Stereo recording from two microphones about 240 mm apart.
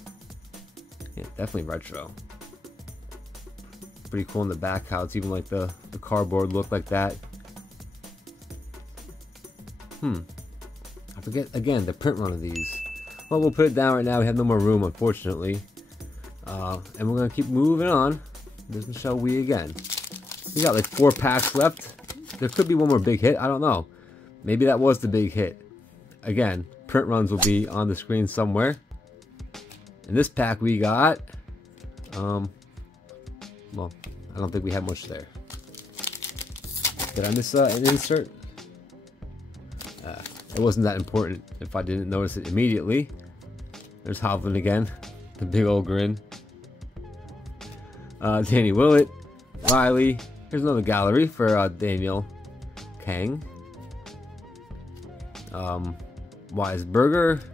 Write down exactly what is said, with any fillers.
Yeah, definitely retro. Pretty cool in the back how it's even like the, the cardboard look like that. Hmm. I forget, again, the print run of these. Well, we'll put it down right now. We have no more room, unfortunately. Uh, and we're going to keep moving on. There's Michelle Wie again. We got like four packs left. There could be one more big hit. I don't know. Maybe that was the big hit. Again, print runs will be on the screen somewhere. In this pack we got... Um, well, I don't think we have much there. Did I miss uh, an insert? Uh, it wasn't that important if I didn't notice it immediately. There's Hovland again. The big old grin. Uh, Danny Willett. Riley. Here's another gallery for uh, Daniel Kang. Um, Weisberger.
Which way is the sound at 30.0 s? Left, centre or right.
Centre.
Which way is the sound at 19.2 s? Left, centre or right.
Centre.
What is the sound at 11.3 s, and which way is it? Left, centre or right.
Speech, centre.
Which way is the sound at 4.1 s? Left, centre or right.
Centre.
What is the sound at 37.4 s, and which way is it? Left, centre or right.
Speech, left.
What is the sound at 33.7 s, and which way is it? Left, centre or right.
Speech, centre.